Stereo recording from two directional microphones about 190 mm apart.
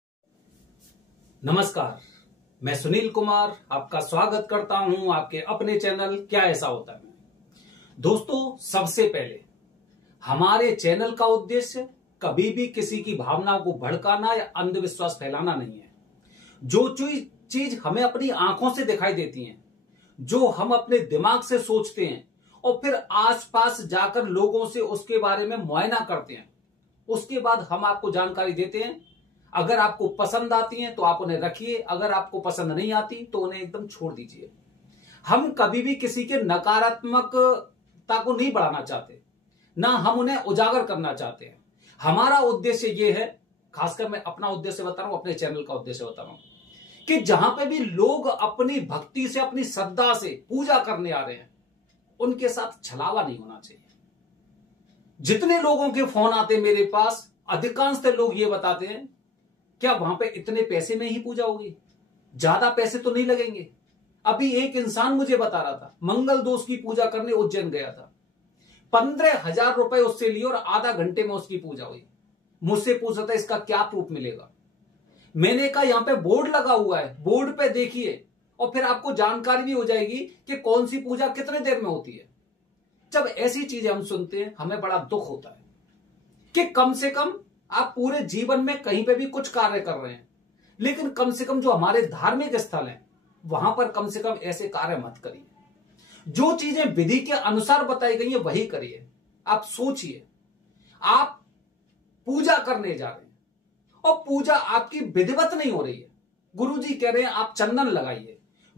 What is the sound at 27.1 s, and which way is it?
Speech, 15° left (ahead or behind).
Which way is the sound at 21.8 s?
15° left (ahead or behind).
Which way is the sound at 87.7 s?
15° left (ahead or behind).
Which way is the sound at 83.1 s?
20° left (ahead or behind).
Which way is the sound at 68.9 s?
20° left (ahead or behind).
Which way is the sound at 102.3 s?
15° left (ahead or behind).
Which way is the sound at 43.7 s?
20° left (ahead or behind).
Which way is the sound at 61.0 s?
20° left (ahead or behind).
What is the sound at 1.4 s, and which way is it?
Speech, 20° left (ahead or behind).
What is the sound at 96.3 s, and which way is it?
Speech, 20° left (ahead or behind).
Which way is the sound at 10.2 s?
20° left (ahead or behind).